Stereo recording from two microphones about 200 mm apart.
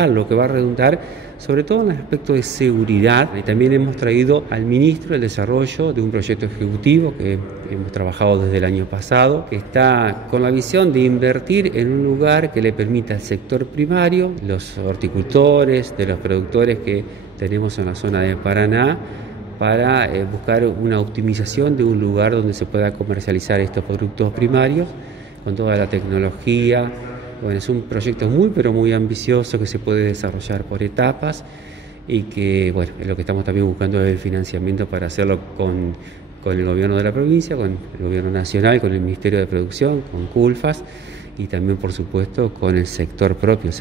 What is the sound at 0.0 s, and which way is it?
Speech, 60° right (ahead or behind).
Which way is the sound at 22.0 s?
60° right (ahead or behind).